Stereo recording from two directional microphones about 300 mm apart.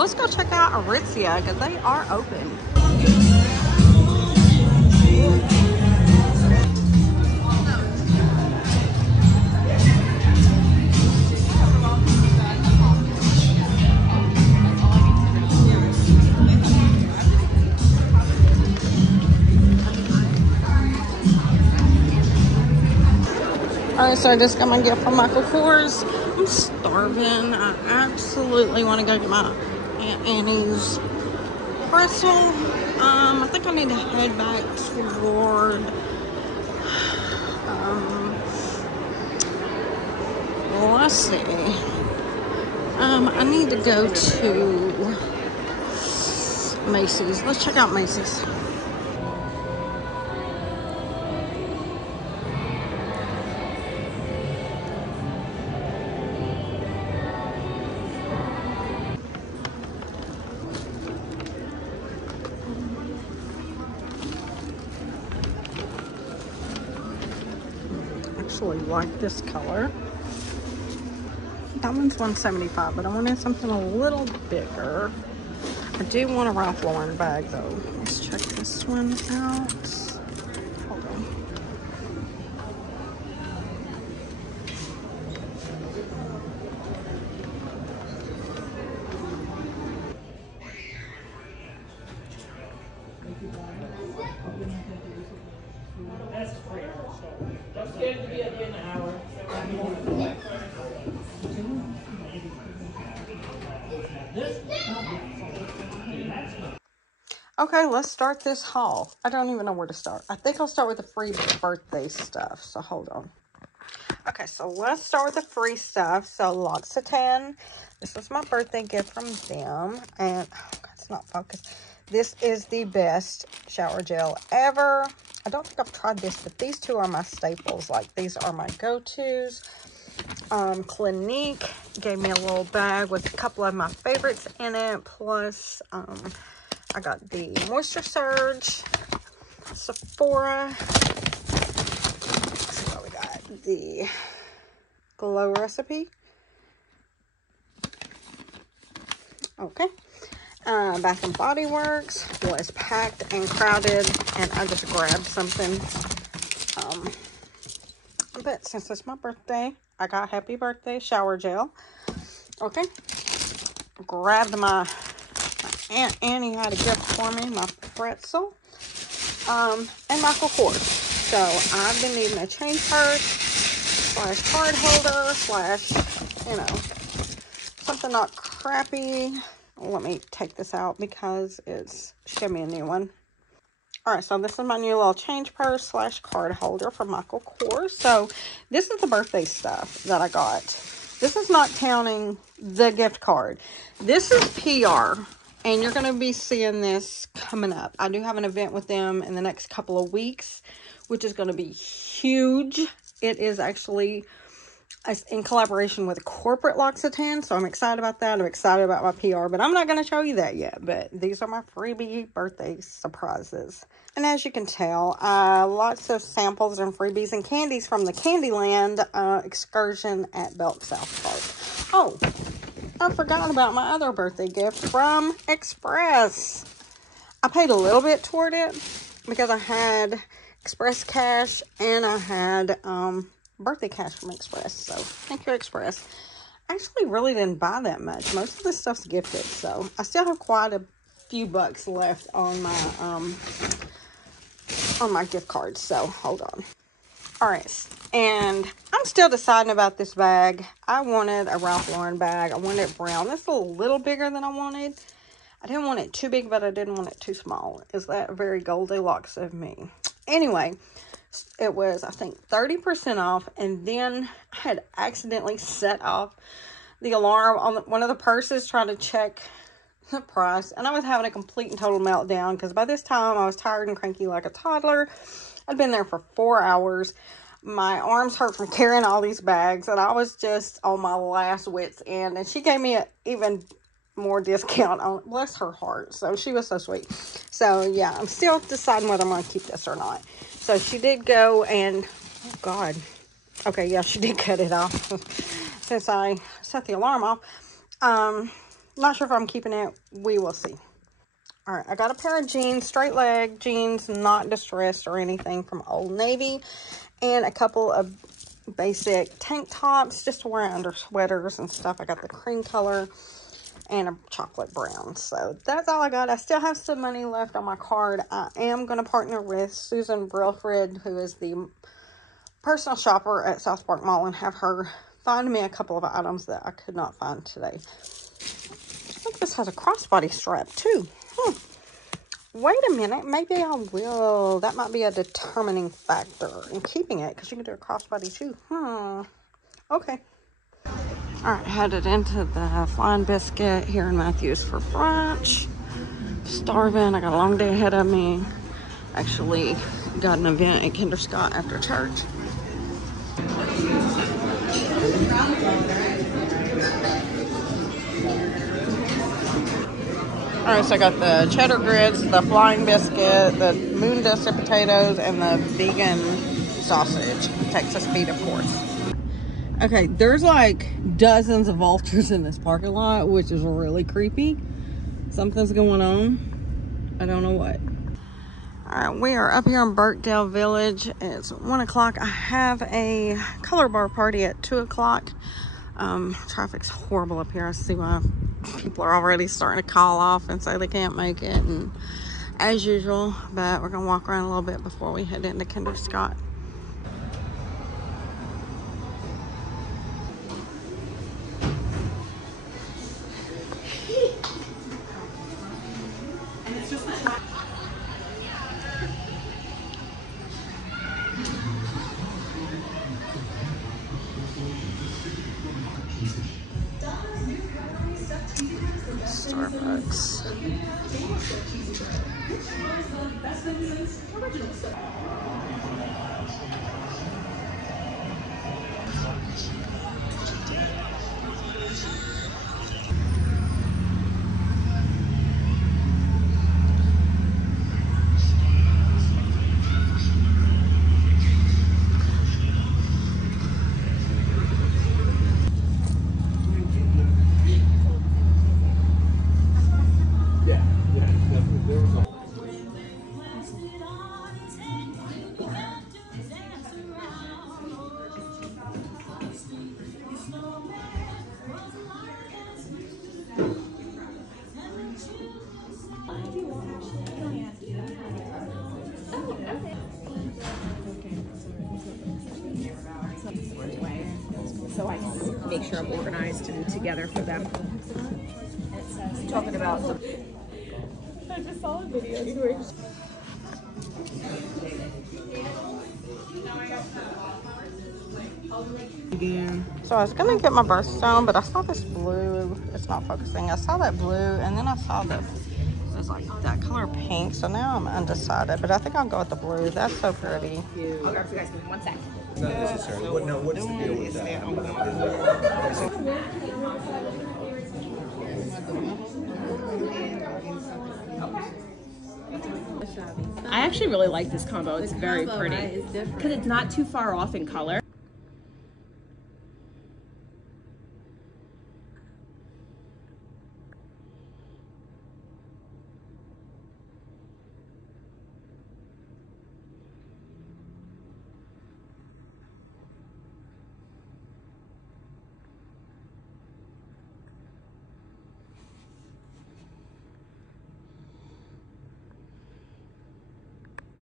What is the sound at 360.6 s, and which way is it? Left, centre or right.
Speech, centre.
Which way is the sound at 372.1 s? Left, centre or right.
Centre.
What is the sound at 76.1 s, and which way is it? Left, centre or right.
Speech, centre.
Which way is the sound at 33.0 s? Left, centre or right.
Left.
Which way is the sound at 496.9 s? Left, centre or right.
Centre.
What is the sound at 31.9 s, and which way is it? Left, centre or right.
Speech, centre.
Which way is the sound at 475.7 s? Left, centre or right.
Centre.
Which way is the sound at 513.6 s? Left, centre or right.
Centre.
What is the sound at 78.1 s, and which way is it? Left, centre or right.
Speech, centre.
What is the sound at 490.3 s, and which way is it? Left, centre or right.
Speech, centre.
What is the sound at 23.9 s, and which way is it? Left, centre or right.
A woman's voice, centre.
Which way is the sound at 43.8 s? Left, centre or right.
Centre.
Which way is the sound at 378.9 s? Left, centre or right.
Centre.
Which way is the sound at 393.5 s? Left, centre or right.
Centre.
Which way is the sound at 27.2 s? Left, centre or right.
Left.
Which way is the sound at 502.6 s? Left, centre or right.
Centre.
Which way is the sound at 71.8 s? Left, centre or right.
Centre.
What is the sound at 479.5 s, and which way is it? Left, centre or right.
Speech, centre.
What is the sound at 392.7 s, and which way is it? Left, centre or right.
Speech, centre.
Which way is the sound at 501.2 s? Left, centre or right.
Left.